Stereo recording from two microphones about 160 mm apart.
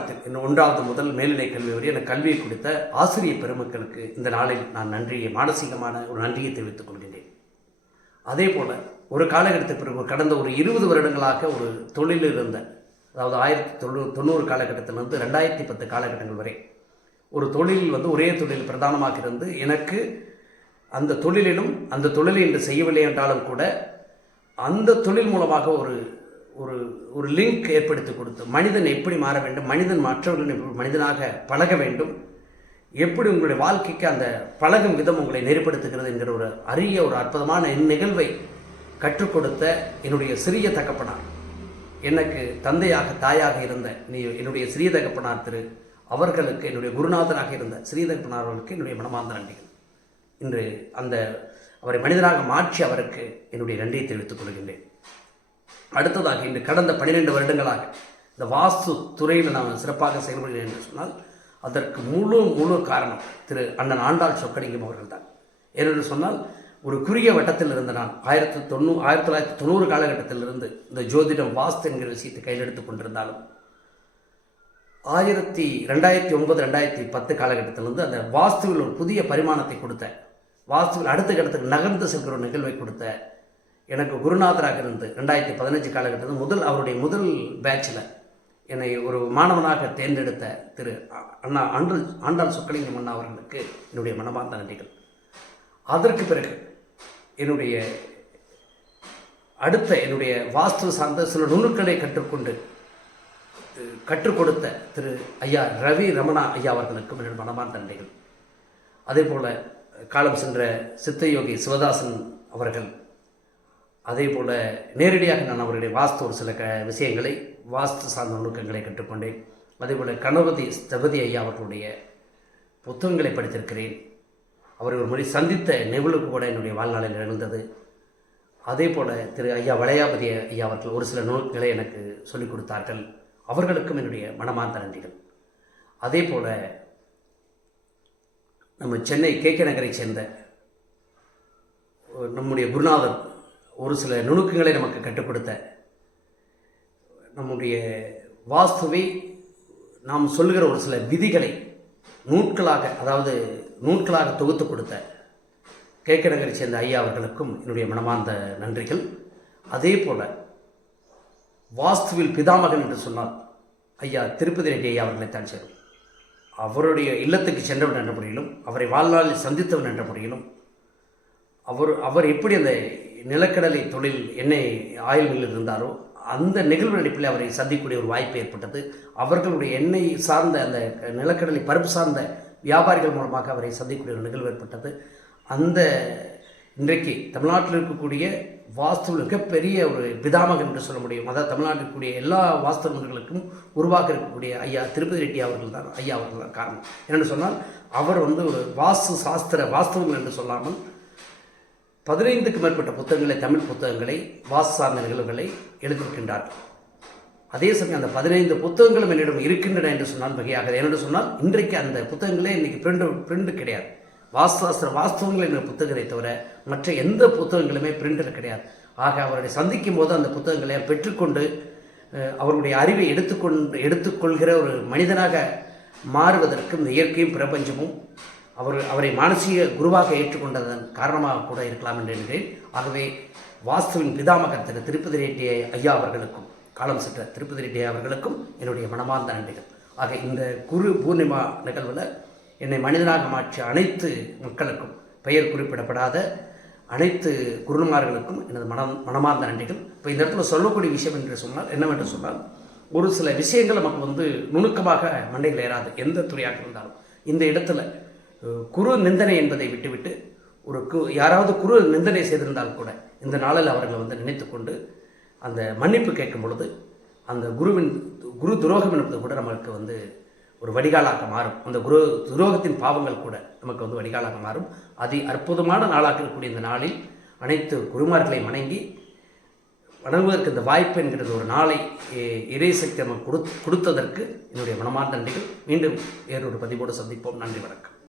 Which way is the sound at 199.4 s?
10° right (ahead or behind).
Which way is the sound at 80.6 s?
15° right (ahead or behind).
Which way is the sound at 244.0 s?
15° right (ahead or behind).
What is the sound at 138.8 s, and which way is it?
A man's voice, 15° right (ahead or behind).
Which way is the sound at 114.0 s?
15° right (ahead or behind).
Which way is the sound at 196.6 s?
15° right (ahead or behind).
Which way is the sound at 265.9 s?
10° right (ahead or behind).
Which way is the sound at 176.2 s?
15° right (ahead or behind).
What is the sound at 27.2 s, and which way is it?
A man's voice, 15° right (ahead or behind).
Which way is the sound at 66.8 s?
15° right (ahead or behind).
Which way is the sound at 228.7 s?
10° right (ahead or behind).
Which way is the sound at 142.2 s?
15° right (ahead or behind).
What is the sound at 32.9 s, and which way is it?
A man's voice, 15° right (ahead or behind).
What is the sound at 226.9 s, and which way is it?
Speech, 10° right (ahead or behind).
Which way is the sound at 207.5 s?
15° right (ahead or behind).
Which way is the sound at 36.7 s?
15° right (ahead or behind).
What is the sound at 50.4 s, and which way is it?
A man's voice, 20° right (ahead or behind).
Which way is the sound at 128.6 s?
15° right (ahead or behind).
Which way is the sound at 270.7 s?
15° right (ahead or behind).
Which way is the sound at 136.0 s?
15° right (ahead or behind).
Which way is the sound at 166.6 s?
10° right (ahead or behind).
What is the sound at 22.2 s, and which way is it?
A man's voice, 20° right (ahead or behind).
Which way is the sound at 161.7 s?
15° right (ahead or behind).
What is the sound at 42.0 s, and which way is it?
A man's voice, 15° right (ahead or behind).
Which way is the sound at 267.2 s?
15° right (ahead or behind).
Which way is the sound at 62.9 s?
15° right (ahead or behind).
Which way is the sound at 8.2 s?
20° right (ahead or behind).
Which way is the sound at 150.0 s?
10° right (ahead or behind).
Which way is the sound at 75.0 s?
15° right (ahead or behind).